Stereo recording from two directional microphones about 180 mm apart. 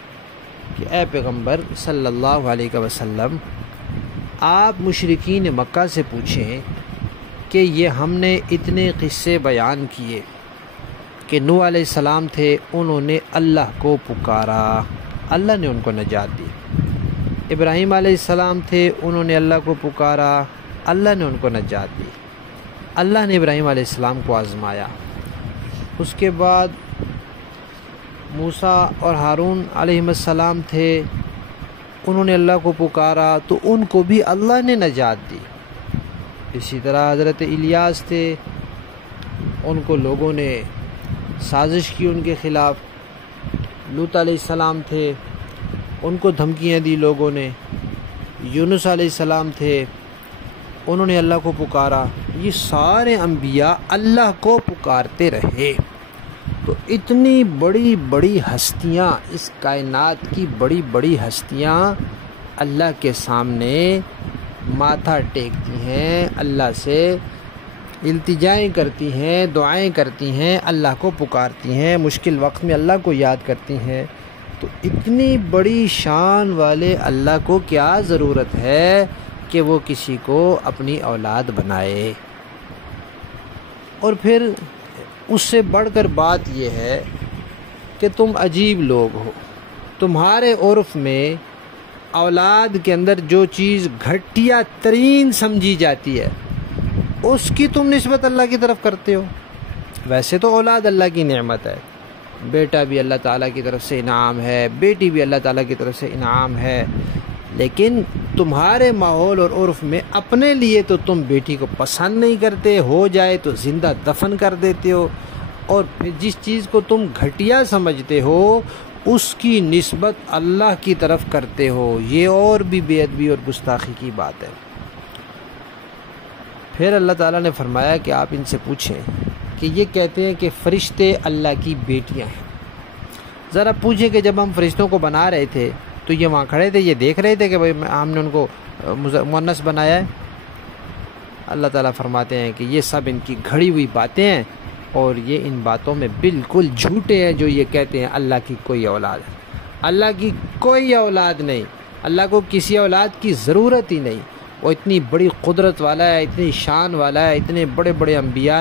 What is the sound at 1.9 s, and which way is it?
Speech, 60° left (ahead or behind).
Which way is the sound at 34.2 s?
85° left.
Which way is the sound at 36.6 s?
60° left (ahead or behind).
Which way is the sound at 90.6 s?
55° left (ahead or behind).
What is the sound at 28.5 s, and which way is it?
Speech, 45° left (ahead or behind).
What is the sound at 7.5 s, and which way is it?
Speech, 60° left (ahead or behind).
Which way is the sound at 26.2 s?
50° left (ahead or behind).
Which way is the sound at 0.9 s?
45° left (ahead or behind).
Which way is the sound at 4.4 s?
55° left (ahead or behind).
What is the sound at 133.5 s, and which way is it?
Speech, 60° left (ahead or behind).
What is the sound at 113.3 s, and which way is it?
Speech, 60° left (ahead or behind).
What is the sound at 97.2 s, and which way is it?
Speech, 65° left (ahead or behind).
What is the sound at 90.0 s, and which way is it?
Speech, 55° left (ahead or behind).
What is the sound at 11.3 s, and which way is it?
Speech, 65° left (ahead or behind).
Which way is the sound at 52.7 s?
70° left (ahead or behind).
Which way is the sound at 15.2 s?
55° left (ahead or behind).